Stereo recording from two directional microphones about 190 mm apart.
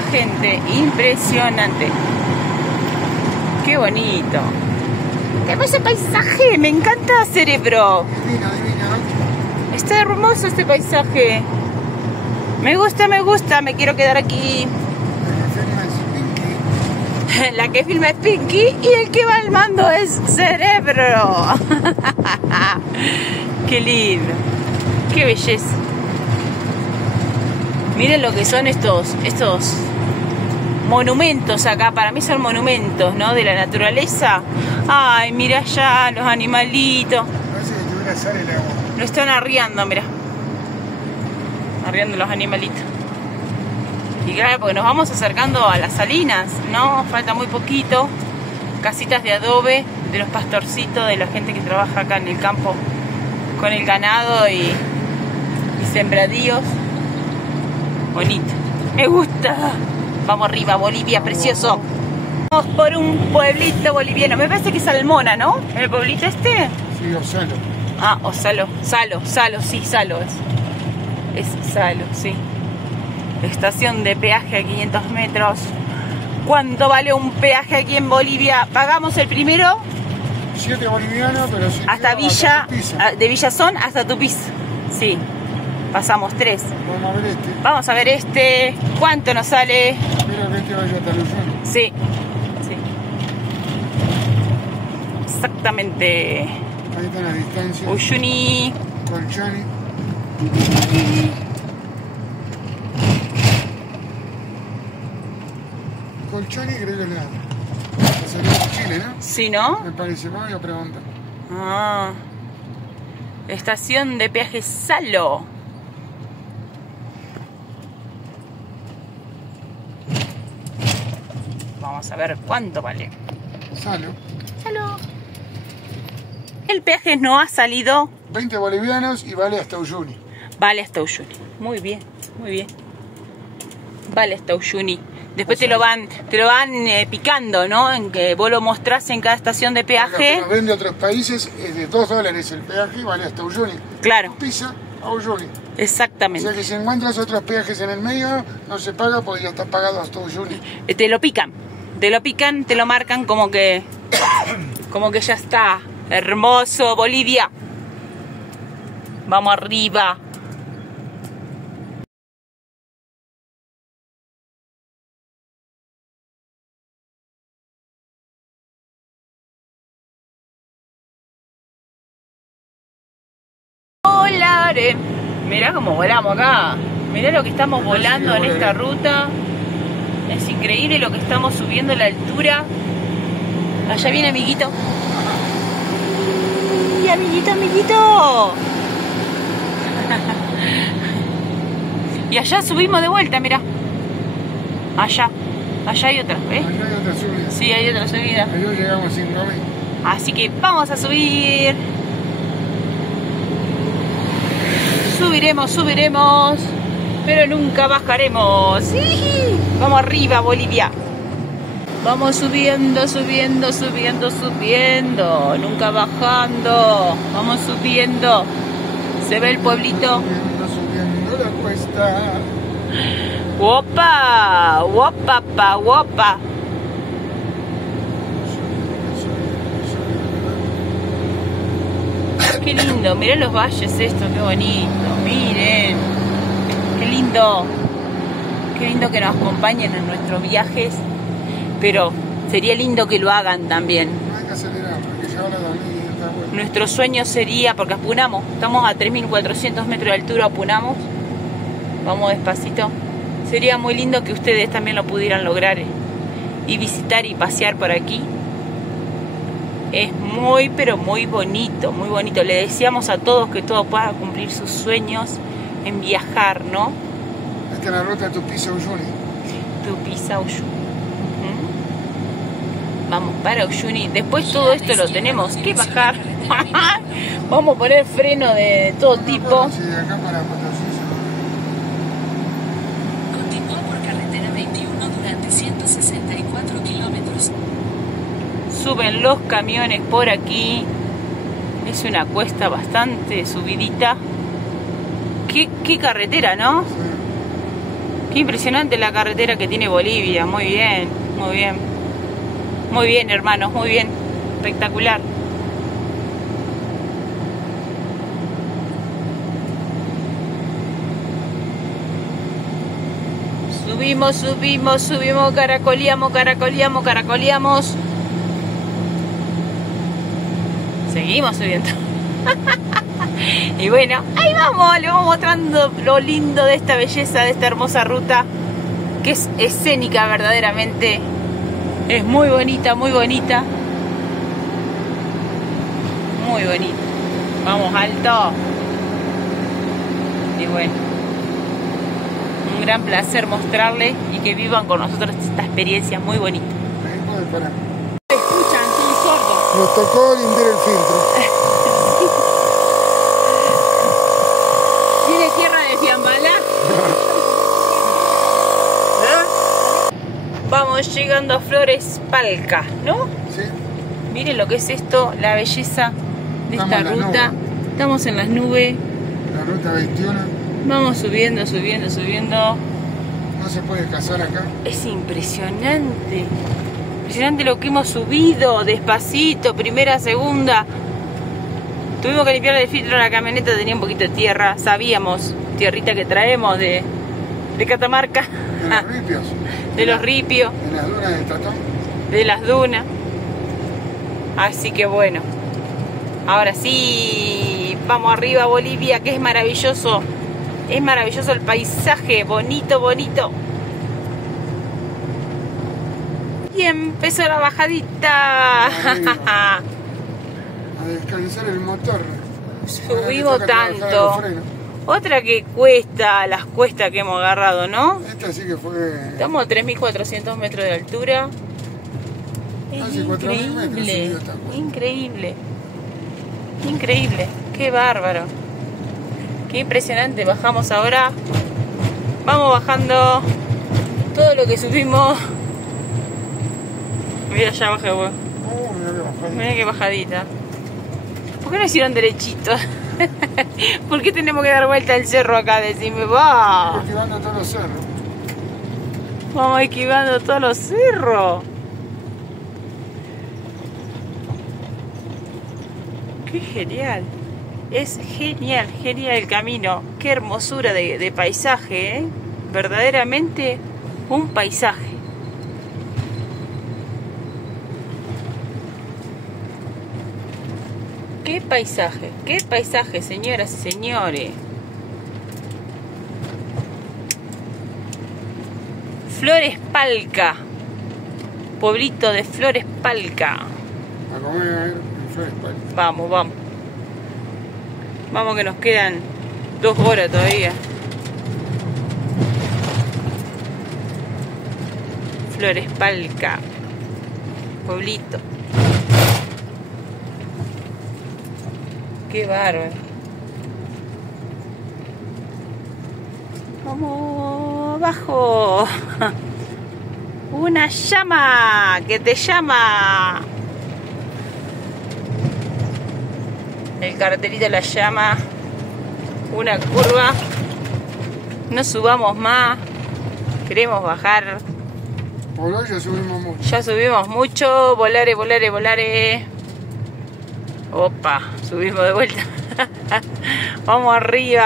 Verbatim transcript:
Gente, impresionante. Qué bonito. ¡Qué hermoso paisaje! Me encanta, cerebro. Divino, divino. Está hermoso este paisaje. Me gusta, me gusta. Me quiero quedar aquí. La que filma es Pinky y el que va al mando es Cerebro. Qué lindo. Qué belleza. Miren lo que son estos, estos monumentos acá. Para mí son monumentos, ¿no? De la naturaleza. Ay, mira allá los animalitos. Parece que tuviera sal el agua. Lo están arriando, mira. Arriando los animalitos. Y claro, porque nos vamos acercando a las salinas, ¿no? Falta muy poquito. Casitas de adobe de los pastorcitos, de la gente que trabaja acá en el campo con el ganado y, y sembradíos. Bonito. Me gusta. Vamos arriba, Bolivia, precioso. Vamos por un pueblito boliviano. Me parece que es Salmona, ¿no? ¿El pueblito este? Sí, Osalo. Ah, Osalo. Salo, Salo, sí, Salo es. Es Salo, sí. Estación de peaje a quinientos metros. ¿Cuánto vale un peaje aquí en Bolivia? ¿Pagamos el primero? siete bolivianos, pero si hasta Villa, hasta de Villazón hasta Tupiz. Sí, pasamos tres. Vamos a ver este. Vamos a ver este. ¿Cuánto nos sale? Creo que este vaya hasta Luzón. Sí, sí. Exactamente. Ahí están las distancias. Uyuni. Colchani. Colchani creo que es la, la salida de Chile, ¿no? Sí, ¿no? Me parece, voy a preguntar. Ah, estación de peaje Salo. Vamos a ver cuánto vale. Salo. Salo. El peaje no ha salido. veinte bolivianos y vale hasta Uyuni. Vale hasta Uyuni. Muy bien, muy bien. Vale hasta Uyuni. Después te lo van, te lo van eh, picando, ¿no? En que vos lo mostrás en cada estación de peaje. Lo que nos vende otros países es de dos dólares el peaje y vale hasta Uyuni. Claro. Pisa a Uyuni. Exactamente. O sea que si encuentras otros peajes en el medio, no se paga porque ya está pagado hasta Uyuni. Eh, te lo pican. Te lo pican, te lo marcan como que, como que ya está. Hermoso, Bolivia. Vamos arriba. Mirá cómo volamos acá. Mirá lo que estamos volando en esta ruta. Es increíble lo que estamos subiendo la altura. Allá viene amiguito. Y amiguito, amiguito. Y allá subimos de vuelta, mirá. Allá. Allá hay otra, ¿ves? Allá hay otra subida. Sí, hay otra subida. Allá llegamos a cinco mil. Así que vamos a subir. Subiremos, subiremos, pero nunca bajaremos. ¡Sí! Vamos arriba, Bolivia. Vamos subiendo, subiendo, subiendo, subiendo. Nunca bajando. Vamos subiendo. ¿Se ve el pueblito? Subiendo, subiendo la cuesta. ¡Opa! ¡Opa, pa, opa! Qué lindo, miren los valles esto, qué bonito, miren, qué lindo, qué lindo que nos acompañen en nuestros viajes, pero sería lindo que lo hagan también. No hay que acelerar, porque ya ahora también está bueno. Nuestro sueño sería, porque apunamos, estamos a tres mil cuatrocientos metros de altura, apunamos, vamos despacito, sería muy lindo que ustedes también lo pudieran lograr y visitar y pasear por aquí. Es muy, pero muy bonito, muy bonito. Le deseamos a todos que todos puedan cumplir sus sueños en viajar, ¿no? Esta la ruta de Tupiza Uyuni. Tupiza Uyuni. Uh-huh. Vamos para Uyuni. Después todo esto lo tenemos que bajar. Vamos a poner freno de todo no, tipo. No, sí, acá para continúa por carretera veintiuno durante ciento sesenta y cuatro kilómetros. Suben los camiones por aquí. Es una cuesta bastante subidita. ¿Qué, qué carretera, ¿no? Sí. Qué impresionante la carretera que tiene Bolivia. Muy bien, muy bien. Muy bien, hermanos, muy bien. Espectacular. Subimos, subimos, subimos, caracoleamos, caracoleamos, caracoleamos. Seguimos subiendo. Y bueno, ahí vamos, le vamos mostrando lo lindo de esta belleza, de esta hermosa ruta, que es escénica verdaderamente. Es muy bonita, muy bonita. Muy bonita. Vamos alto. Y bueno, un gran placer mostrarles y que vivan con nosotros esta experiencia muy bonita. ¿Me escuchan? Son sordos. Nos tocó limpiar el filtro. ¿Tiene tierra de Fiambala? ¿Eh? Vamos llegando a Flores Palca, ¿no? Sí. Miren lo que es esto, la belleza de Estamos esta ruta. Estamos en las nubes. La ruta veintiuno. Vamos subiendo, subiendo, subiendo. No se puede cazar acá. Es impresionante. Impresionante lo que hemos subido. Despacito, primera, segunda. Tuvimos que limpiar el filtro de la camioneta, tenía un poquito de tierra. Sabíamos, tierrita que traemos de, de Catamarca. De los ripios. De los ripios. De las dunas de Tatón. De las dunas. Así que bueno. Ahora sí, vamos arriba a Bolivia, que es maravilloso. Es maravilloso el paisaje, bonito, bonito. Y empezó la bajadita. A descansar el motor. Subimos tanto. Otra que cuesta, las cuestas que hemos agarrado, ¿no? Esta sí que fue... Estamos a tres mil cuatrocientos metros de altura. Es increíble. Increíble. Increíble. Qué bárbaro. Qué impresionante. Bajamos ahora. Vamos bajando todo lo que subimos. Mira, ya bajé, güey. Oh, mira qué bajadita. ¿Por qué no hicieron derechito? ¿Por qué tenemos que dar vuelta al cerro acá? Decime, va. Vamos esquivando todos los cerros. Vamos esquivando todos los cerros. Qué genial. Es genial, genial el camino. Qué hermosura de, de paisaje, ¿eh? Verdaderamente un paisaje. Qué paisaje, qué paisaje, señoras y señores. Flores Palca. Pueblito de Flores Palca. A comer en Flores Palca. Vamos, vamos. Vamos que nos quedan dos horas todavía. Flores Palca. Pueblito. Qué bárbaro. Vamos abajo. Una llama que te llama. El cartelito la llama. Una curva. No subamos más. Queremos bajar. Voló, ya subimos mucho. Ya subimos mucho. Volare, volare, volare. Opa, subimos de vuelta. Vamos arriba.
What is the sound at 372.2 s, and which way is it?
Speech, 15° left (ahead or behind).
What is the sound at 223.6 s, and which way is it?
Speech, 10° left (ahead or behind).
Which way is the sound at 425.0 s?
5° right (ahead or behind).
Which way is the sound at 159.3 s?
5° left (ahead or behind).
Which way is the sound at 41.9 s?
Centre (ahead or behind).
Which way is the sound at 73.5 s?
10° left (ahead or behind).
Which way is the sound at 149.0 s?
5° left (ahead or behind).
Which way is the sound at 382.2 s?
Centre (ahead or behind).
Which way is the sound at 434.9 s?
10° right (ahead or behind).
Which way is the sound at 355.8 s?
60° right (ahead or behind).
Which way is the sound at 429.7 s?
Centre (ahead or behind).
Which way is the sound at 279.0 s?
15° right (ahead or behind).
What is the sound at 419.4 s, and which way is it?
Speech, 10° right (ahead or behind).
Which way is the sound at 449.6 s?
5° left (ahead or behind).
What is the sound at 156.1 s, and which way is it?
Speech, 5° left (ahead or behind).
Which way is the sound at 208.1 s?
5° left (ahead or behind).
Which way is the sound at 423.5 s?
25° right (ahead or behind).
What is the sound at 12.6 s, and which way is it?
Speech, 5° left (ahead or behind).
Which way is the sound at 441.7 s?
5° left (ahead or behind).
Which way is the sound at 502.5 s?
15° right (ahead or behind).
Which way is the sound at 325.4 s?
5° right (ahead or behind).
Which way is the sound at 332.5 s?
5° right (ahead or behind).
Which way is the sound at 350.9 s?
15° left (ahead or behind).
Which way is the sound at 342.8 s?
5° left (ahead or behind).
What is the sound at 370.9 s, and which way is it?
Speech, centre (ahead or behind).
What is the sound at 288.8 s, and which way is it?
Speech, 10° left (ahead or behind).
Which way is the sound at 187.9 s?
10° right (ahead or behind).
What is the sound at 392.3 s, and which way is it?
Speech, centre (ahead or behind).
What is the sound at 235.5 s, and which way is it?
Vehicle, 5° left (ahead or behind).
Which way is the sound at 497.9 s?
5° right (ahead or behind).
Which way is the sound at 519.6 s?
Centre (ahead or behind).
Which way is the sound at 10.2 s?
15° right (ahead or behind).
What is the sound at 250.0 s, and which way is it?
Speech, centre (ahead or behind).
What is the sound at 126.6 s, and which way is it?
Speech, 10° left (ahead or behind).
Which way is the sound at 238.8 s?
10° left (ahead or behind).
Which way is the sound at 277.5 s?
15° right (ahead or behind).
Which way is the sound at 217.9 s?
5° left (ahead or behind).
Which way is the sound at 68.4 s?
Centre (ahead or behind).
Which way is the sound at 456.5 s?
5° left (ahead or behind).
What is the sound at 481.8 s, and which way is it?
Speech, centre (ahead or behind).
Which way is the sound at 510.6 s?
5° left (ahead or behind).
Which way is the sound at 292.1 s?
10° left (ahead or behind).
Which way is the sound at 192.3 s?
5° left (ahead or behind).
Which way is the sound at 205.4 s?
Centre (ahead or behind).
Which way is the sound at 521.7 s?
5° left (ahead or behind).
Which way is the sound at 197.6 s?
5° left (ahead or behind).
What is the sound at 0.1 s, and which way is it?
Speech, 20° left (ahead or behind).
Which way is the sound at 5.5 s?
20° left (ahead or behind).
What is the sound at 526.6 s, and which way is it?
Speech, centre (ahead or behind).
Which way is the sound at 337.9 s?
10° left (ahead or behind).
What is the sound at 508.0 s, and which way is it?
A woman's voice, 10° left (ahead or behind).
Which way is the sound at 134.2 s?
10° right (ahead or behind).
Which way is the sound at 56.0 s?
10° right (ahead or behind).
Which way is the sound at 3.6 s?
15° left (ahead or behind).